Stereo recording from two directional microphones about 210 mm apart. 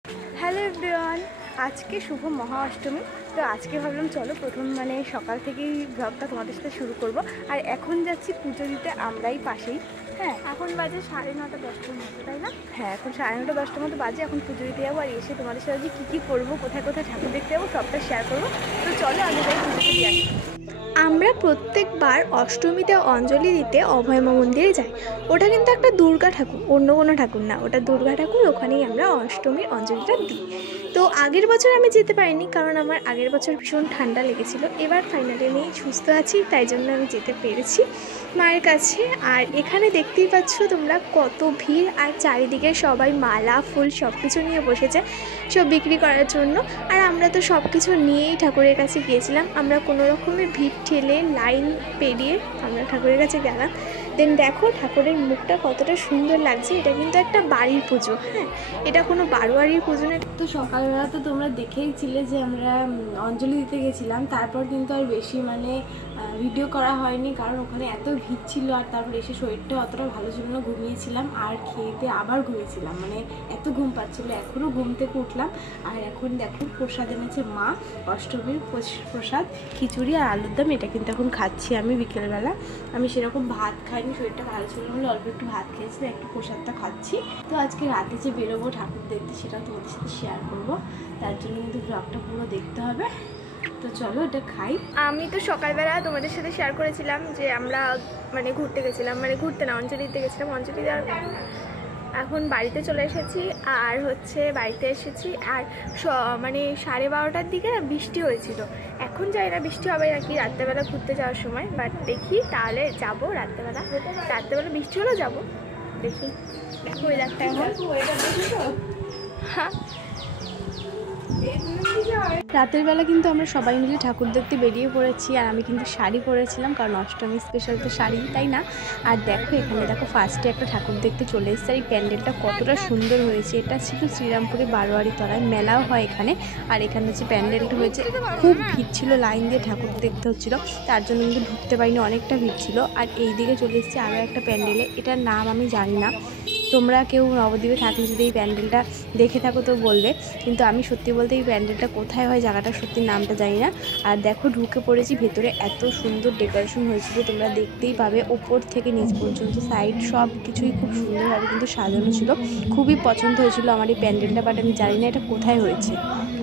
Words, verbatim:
Hello everyone, আজকে শুভ মহা অষ্টমী। তো আজকে ভাবলাম চলো প্রথম মানে সকাল থেকেই ব্লগটা তোমাদের সাথে শুরু করব। আর এখন যাচ্ছি পুজো দিতে আমরাই পাশেই। হ্যাঁ, এখন বাজে সাড়ে নটা দশটার মতো, তাই না? হ্যাঁ, এখন সাড়ে নটা দশটার মতো বাজে। এখন পুজো দিতে যাবো আর এসে তোমাদের সাথে কী কী করবো, কোথায় কোথায় ঠাকুর দেখতে যাবো সবটা শেয়ার করবো। তো চলো আমি যাই পুজো দিয়ে আসি। আমরা প্রত্যেকবার অষ্টমীতে অঞ্জলি দিতে অভয়মা মন্দিরে যাই। ওটা কিন্তু একটা দুর্গা ঠাকুর, অন্য কোনো ঠাকুর না, ওটা দুর্গা ঠাকুর। ওখানেই আমরা অষ্টমীর অঞ্জলিটা দিই। তো আগের বছর আমি যেতে পারিনি, কারণ আমার আগের বছর ভীষণ ঠান্ডা লেগেছিলো। এবার ফাইনালি আমি সুস্থ আছি, তাই জন্য আমি যেতে পেরেছি মায়ের কাছে। আর এখানে দেখতেই পাচ্ছ তোমরা কত ভিড়, আর চারিদিকে সবাই মালা ফুল সব কিছু নিয়ে বসেছে সব বিক্রি করার জন্য। আর আমরা তো সব কিছু নিয়েই ঠাকুরের কাছে গিয়েছিলাম। আমরা কোনো রকমের ভিড় ঠেলে লাইন পেরিয়ে আমরা ঠাকুরের কাছে গেলাম। দেন দেখো ঠাকুরের মুখটা কতটা সুন্দর লাগছে। এটা কিন্তু একটা বাড়ির পুজো, হ্যাঁ, এটা কোনো বারোয়ারির পুজো না। তো সকালবেলা তো তোমরা দেখেইছিলে যে আমরা অঞ্জলি দিতে গেছিলাম। তারপর কিন্তু আর বেশি মানে ভিডিও করা হয়নি, কারণ ওখানে এত ভিড় ছিল। আর তারপর এসে শরীরটা অতটা ভালো ছিল না, ঘুমিয়েছিলাম। আর খেয়েতে আবার ঘুমিয়েছিলাম, মানে এত ঘুম পাচ্ছিলো। এখনও ঘুম থেকে উঠলাম। আর এখন দেখো প্রসাদ এনেছে মা, অষ্টমীর প্রসাদ খিচুড়ি আর আলুর দম। এটা কিন্তু এখন খাচ্ছি আমি বিকেলবেলা। আমি সেরকম ভাত খাইনি, শরীরটা ভালো ছিল বলে অল্প একটু ভাত খেয়েছি, একটু প্রসাদটা খাচ্ছি। তো আজকে রাতে যে বেরোবো ঠাকুর দেখতে, সেটাও তোমাদের সাথে শেয়ার করবো। তার জন্য কিন্তু ব্লগটা পুরো দেখতে হবে। তো চলো এটা খাই। আমি তো সকালবেলা তোমাদের সাথে শেয়ার করেছিলাম যে আমরা মানে ঘুরতে গেছিলাম, মানে ঘুরতে না অঞ্জলি দিতে গেছিলাম। অঞ্জলি দেওয়ার এখন বাড়িতে চলে এসেছি। আর হচ্ছে বাড়িতে এসেছি আর মানে সাড়ে বারোটার দিকে বৃষ্টি হয়েছিল। এখন যাই না বৃষ্টি হবে নাকি রাত্রেবেলা ঘুরতে যাওয়ার সময়, বাট দেখি তাহলে যাবো রাত্রেবেলা। রাত্রেবেলা বৃষ্টি হলেও যাবো, দেখি ওয়েদারটা এখন। হ্যাঁ, রাতের বেলা কিন্তু আমরা সবাই মিলে ঠাকুর দেখতে বেরিয়ে পড়েছি। আর আমি কিন্তু শাড়ি পরেছিলাম, কারণ অষ্টমী স্পেশাল তো শাড়ি, তাই না? আর দেখো এখানে দেখো ফার্স্টে একটা ঠাকুর দেখতে চলে এসেছে। আর এই প্যান্ডেলটা কতটা সুন্দর হয়েছে। এটা ছিল শ্রীরামপুরে বারোয়ারি তলায়, মেলাও হয় এখানে। আর এখানে হচ্ছে প্যান্ডেলটা হয়েছে, খুব ভিড় ছিল, লাইন দিয়ে ঠাকুর দেখতে হচ্ছিলো। তার জন্য কিন্তু ঢুকতে পারিনি, অনেকটা ভিড় ছিল। আর এই দিকে চলে এসেছে আরও একটা প্যান্ডেলে, এটার নাম আমি জানি না। তোমরা কেউ নবদ্বীপে থাকলে যদি এই প্যান্ডেলটা দেখে থাকো তো বলবে। কিন্তু আমি সত্যি বলতে এই প্যান্ডেলটা কোথায় হয় জায়গাটা সত্যি নামটা জানি না। আর দেখো ঢুকে পড়েছি ভেতরে, এত সুন্দর ডেকোরেশন হয়েছিল তোমরা দেখতেই পাবে। ওপর থেকে নিচ পর্যন্ত সাইড সব কিছুই খুব সুন্দরভাবে কিন্তু সাজানো ছিল। খুবই পছন্দ হয়েছিল আমার এই প্যান্ডেলটা, বাট আমি জানি না এটা কোথায় হয়েছে।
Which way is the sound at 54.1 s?
40° right (ahead or behind).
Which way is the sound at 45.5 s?
55° right (ahead or behind).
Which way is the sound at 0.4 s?
5° left (ahead or behind).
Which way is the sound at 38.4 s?
45° right (ahead or behind).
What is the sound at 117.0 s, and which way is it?
Speech, 45° left (ahead or behind).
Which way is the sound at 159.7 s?
40° right (ahead or behind).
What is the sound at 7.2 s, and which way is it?
Speech, 5° left (ahead or behind).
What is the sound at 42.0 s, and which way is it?
A woman's voice, 50° right (ahead or behind).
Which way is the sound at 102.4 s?
10° left (ahead or behind).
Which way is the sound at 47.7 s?
50° right (ahead or behind).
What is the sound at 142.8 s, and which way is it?
Speech, 45° right (ahead or behind).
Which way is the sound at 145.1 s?
45° right (ahead or behind).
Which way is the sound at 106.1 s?
10° left (ahead or behind).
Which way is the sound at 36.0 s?
50° right (ahead or behind).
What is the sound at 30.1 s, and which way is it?
A woman's voice, 55° right (ahead or behind).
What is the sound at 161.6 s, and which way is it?
A woman's voice, 40° right (ahead or behind).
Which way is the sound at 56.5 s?
50° right (ahead or behind).